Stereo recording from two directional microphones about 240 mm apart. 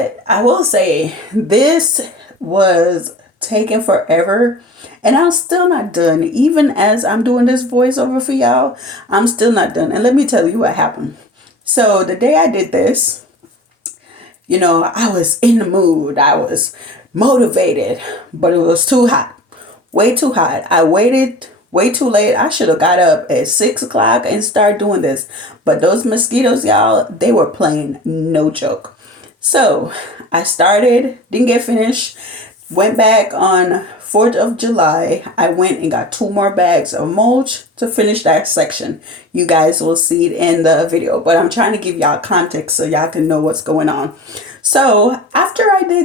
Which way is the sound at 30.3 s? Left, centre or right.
Right.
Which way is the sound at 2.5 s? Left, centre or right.
Centre.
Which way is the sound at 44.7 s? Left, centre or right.
Right.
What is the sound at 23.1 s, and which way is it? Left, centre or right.
Speech, centre.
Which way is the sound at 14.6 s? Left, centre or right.
Right.